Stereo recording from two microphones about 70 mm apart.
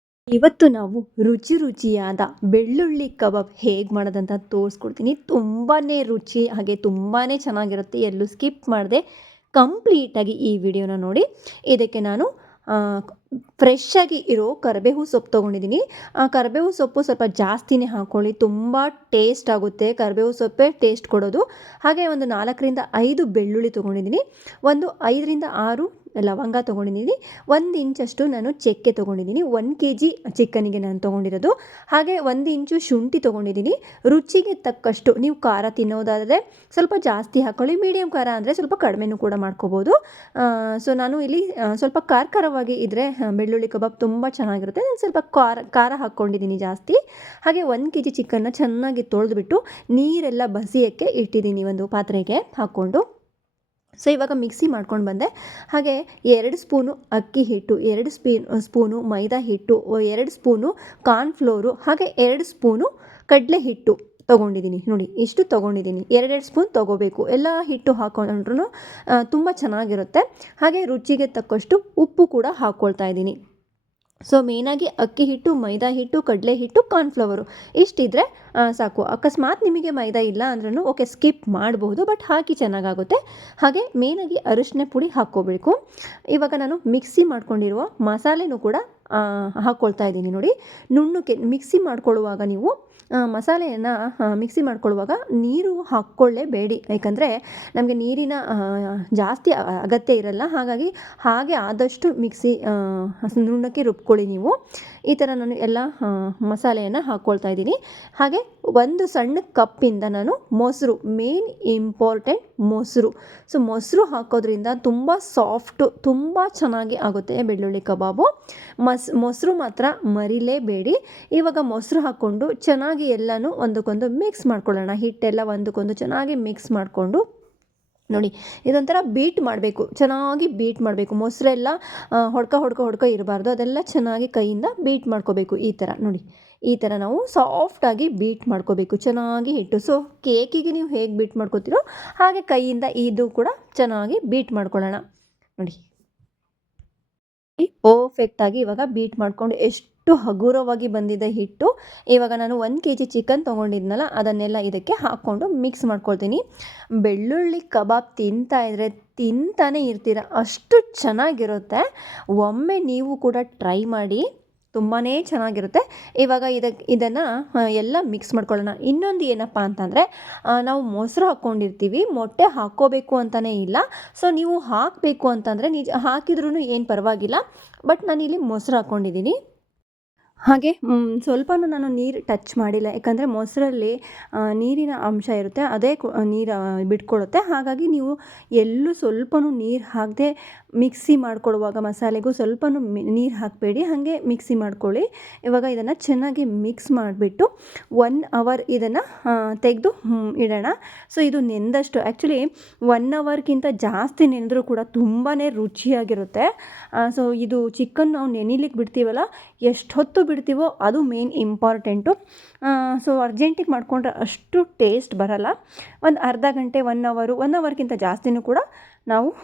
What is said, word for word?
ಇವತ್ತು ನಾವು ರುಚಿ ರುಚಿಯಾದ ಬೆಳ್ಳುಳ್ಳಿ ಕಬಾಬ್ ಹೇಗೆ ಮಾಡೋದಂತ ತೋರಿಸ್ಕೊಡ್ತೀನಿ. ತುಂಬಾ ರುಚಿ ಹಾಗೆ ತುಂಬಾ ಚೆನ್ನಾಗಿರುತ್ತೆ. ಎಲ್ಲೂ ಸ್ಕಿಪ್ ಮಾಡದೆ ಕಂಪ್ಲೀಟಾಗಿ ಈ ವಿಡಿಯೋನ ನೋಡಿ. ಇದಕ್ಕೆ ನಾನು ಫ್ರೆಶ್ಶಾಗಿ ಇರೋ ಕರಿಬೇವು ಸೊಪ್ಪು ತೊಗೊಂಡಿದ್ದೀನಿ. ಕರಿಬೇವು ಸೊಪ್ಪು ಸ್ವಲ್ಪ ಜಾಸ್ತಿನೇ ಹಾಕ್ಕೊಳ್ಳಿ, ತುಂಬ ಟೇಸ್ಟ್ ಆಗುತ್ತೆ. ಕರಿಬೇವು ಸೊಪ್ಪೇ ಟೇಸ್ಟ್ ಕೊಡೋದು. ಹಾಗೆ ಒಂದು ನಾಲ್ಕರಿಂದ ಐದು ಬೆಳ್ಳುಳ್ಳಿ ತೊಗೊಂಡಿದ್ದೀನಿ. ಒಂದು ಐದರಿಂದ ಆರು ಲವಂಗ ತೊಗೊಂಡಿದ್ದೀನಿ. ಒಂದು ಇಂಚಷ್ಟು ನಾನು ಚಕ್ಕೆ ತೊಗೊಂಡಿದ್ದೀನಿ. ಒಂದು ಕೆ ಜಿ ಚಿಕನಿಗೆ ನಾನು ತೊಗೊಂಡಿರೋದು. ಹಾಗೆ ಒಂದು ಇಂಚು ಶುಂಠಿ ತೊಗೊಂಡಿದ್ದೀನಿ. ರುಚಿಗೆ ತಕ್ಕಷ್ಟು ನೀವು ಖಾರ ತಿನ್ನೋದಾದರೆ ಸ್ವಲ್ಪ ಜಾಸ್ತಿ ಹಾಕ್ಕೊಳ್ಳಿ, ಮೀಡಿಯಮ್ ಖಾರ ಅಂದರೆ ಸ್ವಲ್ಪ ಕಡಿಮೆನೂ ಕೂಡ ಮಾಡ್ಕೋಬೋದು. ಸೊ ನಾನು ಇಲ್ಲಿ ಸ್ವಲ್ಪ ಖಾರ ಖಾರವಾಗಿ ಇದ್ದರೆ ಬೆಳ್ಳುಳ್ಳಿ ಕಬಾಬ್ ತುಂಬ ಚೆನ್ನಾಗಿರುತ್ತೆ. ನಾನು ಸ್ವಲ್ಪ ಖಾರ ಖಾರ ಹಾಕ್ಕೊಂಡಿದ್ದೀನಿ ಜಾಸ್ತಿ. ಹಾಗೆ ಒಂದು ಕೆ ಜಿ ಚಿಕನ್ನ ಚೆನ್ನಾಗಿ ತೊಳೆದ್ಬಿಟ್ಟು ನೀರೆಲ್ಲ ಬಸಿಯೋಕ್ಕೆ ಇಟ್ಟಿದ್ದೀನಿ ಒಂದು ಪಾತ್ರೆಗೆ ಹಾಕ್ಕೊಂಡು. ಸೊ ಇವಾಗ ಮಿಕ್ಸಿ ಮಾಡ್ಕೊಂಡು ಬಂದೆ. ಹಾಗೆ ಎರಡು ಸ್ಪೂನು ಅಕ್ಕಿ ಹಿಟ್ಟು, ಎರಡು ಸ್ಪೀ ಸ್ಪೂನು ಮೈದಾ ಹಿಟ್ಟು, ಎರಡು ಸ್ಪೂನು ಕಾರ್ನ್ಫ್ಲೋರು, ಹಾಗೆ ಎರಡು ಸ್ಪೂನು ಕಡಲೆ ಹಿಟ್ಟು ತೊಗೊಂಡಿದ್ದೀನಿ. ನೋಡಿ ಇಷ್ಟು ತೊಗೊಂಡಿದ್ದೀನಿ. ಎರಡೆರಡು ಸ್ಪೂನ್ ತೊಗೋಬೇಕು. ಎಲ್ಲ ಹಿಟ್ಟು ಹಾಕೊಂಡ್ರೂ ತುಂಬ ಚೆನ್ನಾಗಿರುತ್ತೆ. ಹಾಗೆ ರುಚಿಗೆ ತಕ್ಕಷ್ಟು ಉಪ್ಪು ಕೂಡ ಹಾಕ್ಕೊಳ್ತಾ ಇದ್ದೀನಿ. ಸೊ ಮೇಯ್ನಾಗಿ ಅಕ್ಕಿ ಹಿಟ್ಟು, ಮೈದಾ ಹಿಟ್ಟು, ಕಡಲೆ ಹಿಟ್ಟು, ಕಾರ್ನ್ಫ್ಲವರು ಇಷ್ಟಿದ್ರೆ ಸಾಕು. ಅಕಸ್ಮಾತ್ ನಿಮಗೆ ಮೈದಾ ಇಲ್ಲ ಅಂದ್ರೂ ಓಕೆ ಸ್ಕಿಪ್ ಮಾಡ್ಬೋದು, ಬಟ್ ಹಾಕಿ ಚೆನ್ನಾಗಾಗುತ್ತೆ. ಹಾಗೆ ಮೇಯ್ನಾಗಿ ಅರಿಶಿನ ಪುಡಿ ಹಾಕ್ಕೋಬೇಕು. ಇವಾಗ ನಾನು ಮಿಕ್ಸಿ ಮಾಡ್ಕೊಂಡಿರುವ ಮಸಾಲೆನೂ ಕೂಡ ಹಾಕ್ಕೊಳ್ತಾ ಇದ್ದೀನಿ. ನೋಡಿ ನುಣ್ಣಕ್ಕೆ ಮಿಕ್ಸಿ ಮಾಡ್ಕೊಳ್ಳುವಾಗ ನೀವು ಮಸಾಲೆಯನ್ನು ಮಿಕ್ಸಿ ಮಾಡ್ಕೊಳ್ಳುವಾಗ ನೀರು ಹಾಕ್ಕೊಳ್ಳೇಬೇಡಿ, ಯಾಕಂದರೆ ನಮಗೆ ನೀರಿನ ಜಾಸ್ತಿ ಅಗತ್ಯ ಇರಲ್ಲ. ಹಾಗಾಗಿ ಹಾಗೆ ಆದಷ್ಟು ಮಿಕ್ಸಿ ನುಣ್ಣಕ್ಕೆ ರುಬ್ಕೊಳ್ಳಿ ನೀವು. ಈ ಥರ ನಾನು ಎಲ್ಲ ಮಸಾಲೆಯನ್ನು ಹಾಕ್ಕೊಳ್ತಾ ಇದ್ದೀನಿ. ಹಾಗೆ ಒಂದು ಸಣ್ಣ ಕಪ್ಪಿಂದ ನಾನು ಮೊಸರು, ಮೇನ್ ಇಂಪಾರ್ಟೆಂಟ್ ಮೊಸರು. ಸೊ ಮೊಸರು ಹಾಕೋದ್ರಿಂದ ತುಂಬ ಸಾಫ್ಟು, ತುಂಬ ಚೆನ್ನಾಗಿ ಆಗುತ್ತೆ ಬೆಳ್ಳುಳ್ಳಿ ಕಬಾಬು. ಮಸ್ ಮೊಸರು ಮಾತ್ರ ಮರಿಲೇಬೇಡಿ. ಇವಾಗ ಮೊಸರು ಹಾಕ್ಕೊಂಡು ಚೆನ್ನಾಗಿ ಎಲ್ಲನೂ ಒಂದಕ್ಕೊಂದು ಮಿಕ್ಸ್ ಮಾಡ್ಕೊಳ್ಳೋಣ. ಹಿಟ್ಟೆಲ್ಲ ಒಂದಕ್ಕೊಂದು ಚೆನ್ನಾಗಿ ಮಿಕ್ಸ್ ಮಾಡಿಕೊಂಡು ನೋಡಿ ಇದೊಂಥರ ಬೀಟ್ ಮಾಡಬೇಕು, ಚೆನ್ನಾಗಿ ಬೀಟ್ ಮಾಡಬೇಕು. ಮೊಸರೆಲ್ಲ ಹೊಡ್ಕ ಹೊಡ್ಕ ಹೊಡ್ಕ ಇರಬಾರ್ದು, ಅದೆಲ್ಲ ಚೆನ್ನಾಗಿ ಕೈಯಿಂದ ಬೀಟ್ ಮಾಡ್ಕೋಬೇಕು. ಈ ಥರ ನೋಡಿ, ಈ ಥರ ನಾವು ಸಾಫ್ಟಾಗಿ ಬೀಟ್ ಮಾಡ್ಕೋಬೇಕು ಚೆನ್ನಾಗಿ ಹಿಟ್ಟು. ಸೊ ಕೇಕಿಗೆ ನೀವು ಹೇಗೆ ಬೀಟ್ ಮಾಡ್ಕೋತೀರೋ ಹಾಗೆ ಕೈಯಿಂದ ಇದು ಕೂಡ ಚೆನ್ನಾಗಿ ಬೀಟ್ ಮಾಡ್ಕೊಳ್ಳೋಣ. ನೋಡಿ ಪರ್ಫೆಕ್ಟಾಗಿ ಇವಾಗ ಬೀಟ್ ಮಾಡಿಕೊಂಡು ಎಷ್ಟು ಹಗುರವಾಗಿ ಬಂದಿದೆ ಹಿಟ್ಟು. ಇವಾಗ ನಾನು ಒಂದು ಕೆ ಜಿ ಚಿಕನ್ ತೊಗೊಂಡಿದ್ನಲ್ಲ ಅದನ್ನೆಲ್ಲ ಇದಕ್ಕೆ ಹಾಕ್ಕೊಂಡು ಮಿಕ್ಸ್ ಮಾಡ್ಕೊಳ್ತೀನಿ. ಬೆಳ್ಳುಳ್ಳಿ ಕಬಾಬ್ ತಿಂತಾ ಇದ್ದರೆ ತಿಂತಾನೆ ಇರ್ತೀರ, ಅಷ್ಟು ಚೆನ್ನಾಗಿರುತ್ತೆ. ಒಮ್ಮೆ ನೀವು ಕೂಡ ಟ್ರೈ ಮಾಡಿ, ತುಂಬಾ ಚೆನ್ನಾಗಿರುತ್ತೆ. ಇವಾಗ ಇದಕ್ಕೆ ಇದನ್ನು ಎಲ್ಲ ಮಿಕ್ಸ್ ಮಾಡ್ಕೊಳ್ಳೋಣ. ಇನ್ನೊಂದು ಏನಪ್ಪ ಅಂತಂದರೆ ನಾವು ಮೊಸರು ಹಾಕ್ಕೊಂಡಿರ್ತೀವಿ, ಮೊಟ್ಟೆ ಹಾಕ್ಕೋಬೇಕು ಅಂತಲೇ ಇಲ್ಲ. ಸೊ ನೀವು ಹಾಕಬೇಕು ಅಂತಂದರೆ ನಿಜ ಹಾಕಿದ್ರೂ ಏನು ಪರವಾಗಿಲ್ಲ, ಬಟ್ ನಾನಿಲ್ಲಿ ಮೊಸರು ಹಾಕ್ಕೊಂಡಿದ್ದೀನಿ. ಹಾಗೆ ಸ್ವಲ್ಪನೂ ನಾನು ನೀರು ಟಚ್ ಮಾಡಿಲ್ಲ, ಯಾಕಂದರೆ ಮೊಸರಲ್ಲಿ ನೀರಿನ ಅಂಶ ಇರುತ್ತೆ, ಅದೇ ನೀರು ಬಿಟ್ಕೊಳ್ಳುತ್ತೆ. ಹಾಗಾಗಿ ನೀವು ಎಲ್ಲೂ ಸ್ವಲ್ಪನೂ ನೀರು ಹಾಕದೆ ಮಿಕ್ಸಿ ಮಾಡ್ಕೊಳ್ಳುವಾಗ ಮಸಾಲೆಗೂ ಸ್ವಲ್ಪನೂ ನೀರು ಹಾಕಬೇಡಿ, ಹಾಗೆ ಮಿಕ್ಸಿ ಮಾಡ್ಕೊಳ್ಳಿ. ಇವಾಗ ಇದನ್ನು ಚೆನ್ನಾಗಿ ಮಿಕ್ಸ್ ಮಾಡಿಬಿಟ್ಟು ಒನ್ ಅವರ್ ಇದನ್ನು ತೆಗೆದು ಇಡೋಣ. ಸೊ ಇದು ನೆಂದಷ್ಟು, ಆ್ಯಕ್ಚುಲಿ ಒನ್ ಅವರ್ಗಿಂತ ಜಾಸ್ತಿ ನೆನೆದ್ರೂ ಕೂಡ ತುಂಬಾ ರುಚಿಯಾಗಿರುತ್ತೆ. ಸೊ ಇದು ಚಿಕನ್ ನಾವು ನೆನಿಲಿಕ್ಕೆ ಬಿಡ್ತೀವಲ್ಲ, ಎಷ್ಟು ಹೊತ್ತು ಬಿಡ್ತೀವೋ ಅದು ಮೇನ್ ಇಂಪಾರ್ಟೆಂಟು. ಸೊ ಅರ್ಜೆಂಟಿಗೆ ಮಾಡಿಕೊಂಡ್ರೆ ಅಷ್ಟು ಟೇಸ್ಟ್ ಬರಲ್ಲ. ಒಂದು ಅರ್ಧ ಗಂಟೆ ಒನ್ ಅವರು ಒನ್ ಅವರ್ಗಿಂತ ಜಾಸ್ತಿನೂ ಕೂಡ ನಾವು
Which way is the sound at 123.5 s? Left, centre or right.
Right.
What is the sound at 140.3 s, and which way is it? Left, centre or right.
A woman's voice, right.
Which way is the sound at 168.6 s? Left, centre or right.
Right.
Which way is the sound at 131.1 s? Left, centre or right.
Right.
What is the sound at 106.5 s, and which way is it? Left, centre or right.
A woman's voice, right.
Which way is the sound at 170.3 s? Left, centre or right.
Right.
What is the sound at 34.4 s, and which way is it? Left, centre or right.
A woman's voice, right.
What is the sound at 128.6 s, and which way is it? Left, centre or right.
A woman's voice, right.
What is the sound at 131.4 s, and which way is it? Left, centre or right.
A woman's voice, right.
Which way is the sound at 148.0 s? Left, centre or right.
Right.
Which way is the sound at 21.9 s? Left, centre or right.
Right.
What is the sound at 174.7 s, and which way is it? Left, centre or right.
A woman's voice, right.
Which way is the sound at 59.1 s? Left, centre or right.
Right.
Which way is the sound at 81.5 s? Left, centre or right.
Right.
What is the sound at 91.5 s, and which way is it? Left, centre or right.
A woman's voice, right.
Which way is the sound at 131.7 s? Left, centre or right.
Right.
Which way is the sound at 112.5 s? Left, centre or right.
Right.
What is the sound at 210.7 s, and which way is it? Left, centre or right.
A woman's voice, right.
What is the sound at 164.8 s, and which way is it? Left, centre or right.
A woman's voice, right.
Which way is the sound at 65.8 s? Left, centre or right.
Right.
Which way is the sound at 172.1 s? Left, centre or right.
Right.